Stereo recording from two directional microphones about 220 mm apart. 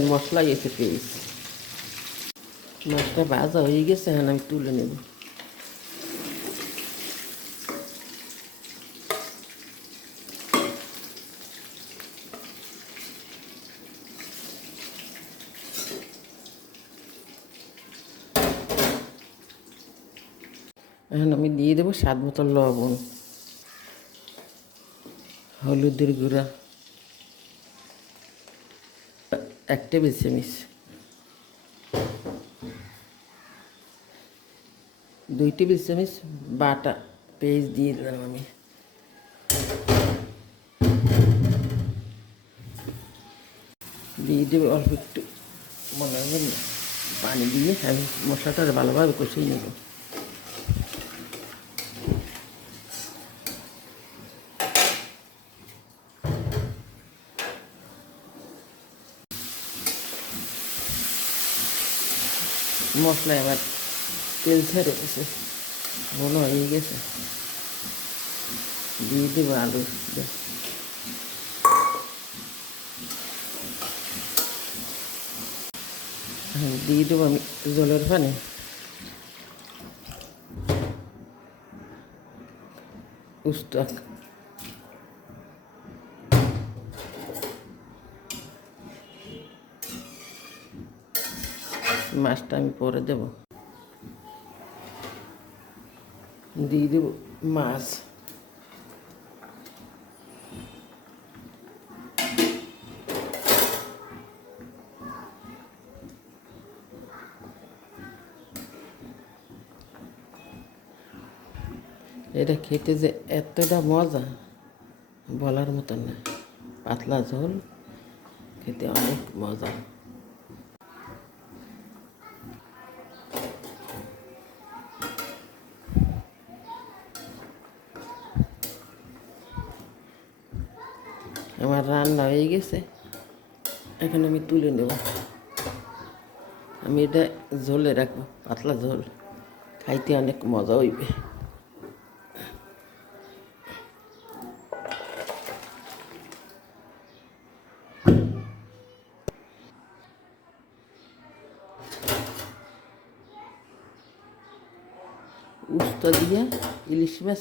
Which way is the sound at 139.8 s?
30° left (ahead or behind).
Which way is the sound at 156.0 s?
20° left (ahead or behind).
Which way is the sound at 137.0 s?
35° left (ahead or behind).